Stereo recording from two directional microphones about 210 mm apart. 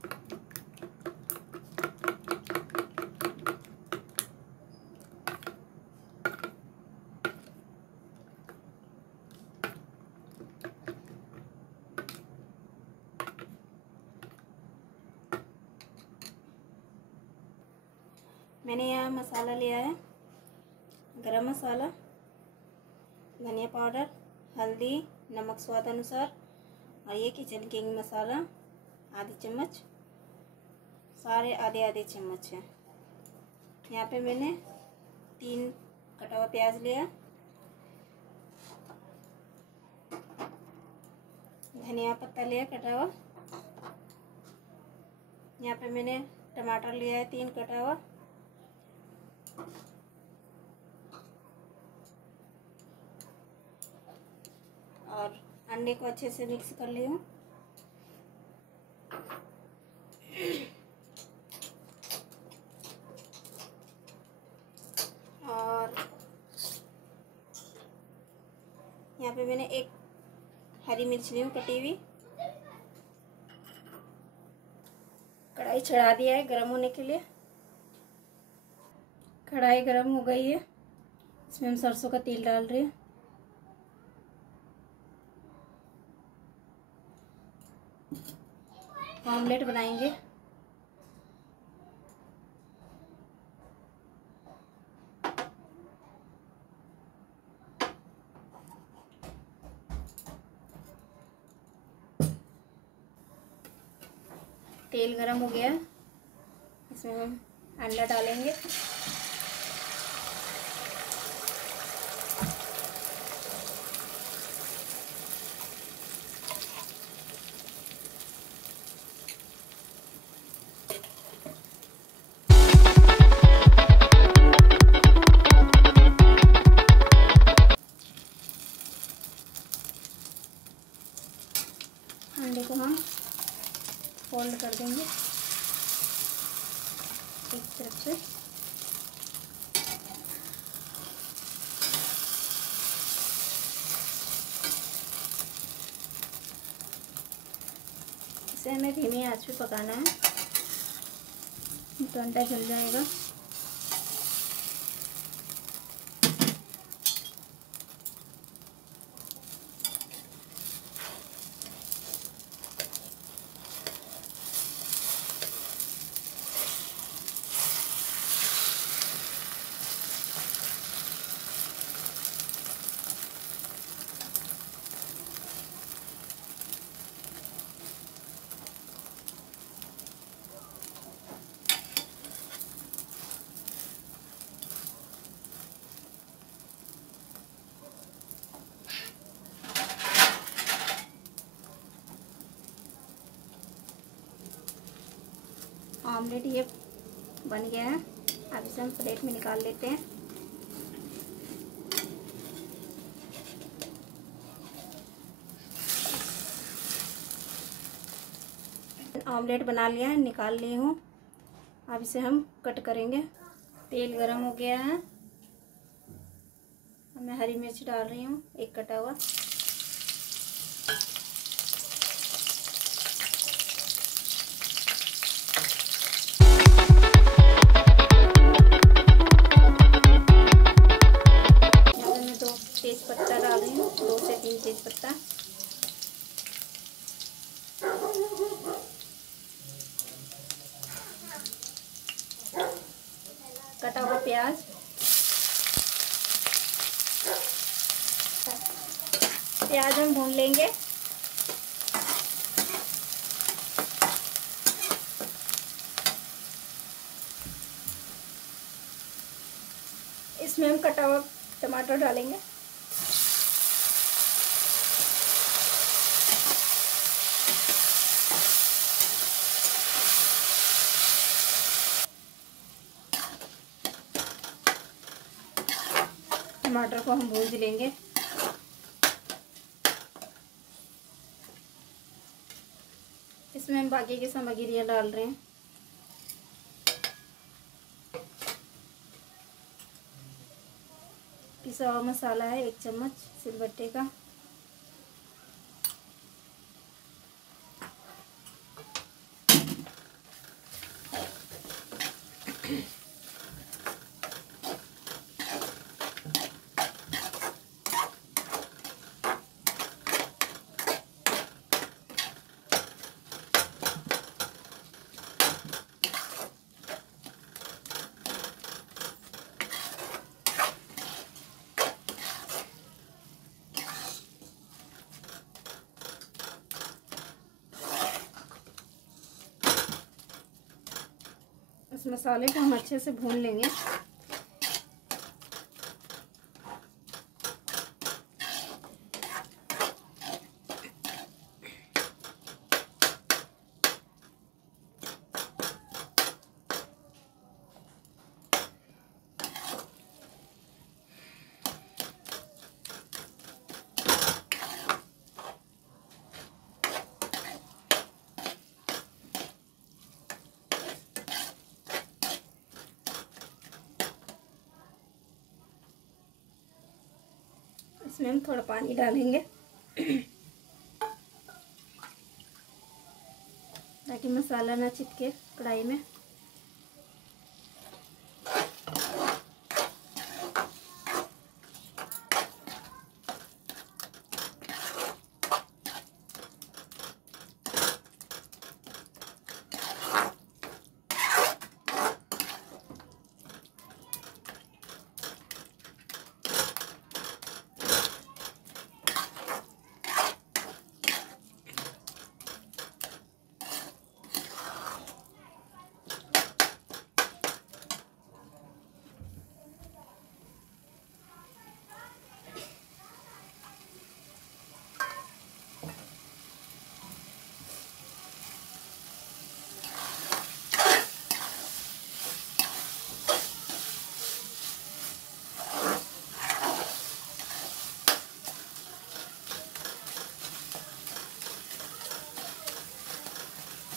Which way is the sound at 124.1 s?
Centre (ahead or behind).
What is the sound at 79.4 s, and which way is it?
A woman's voice, 40° left (ahead or behind).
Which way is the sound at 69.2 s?
35° left (ahead or behind).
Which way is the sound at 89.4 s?
40° left (ahead or behind).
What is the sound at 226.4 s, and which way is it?
Music, centre (ahead or behind).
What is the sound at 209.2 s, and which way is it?
Speech, 30° left (ahead or behind).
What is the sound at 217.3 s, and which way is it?
A woman's voice, 30° left (ahead or behind).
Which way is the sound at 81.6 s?
40° left (ahead or behind).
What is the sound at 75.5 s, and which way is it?
A woman's voice, 30° left (ahead or behind).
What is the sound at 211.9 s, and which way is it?
A woman's voice, 25° left (ahead or behind).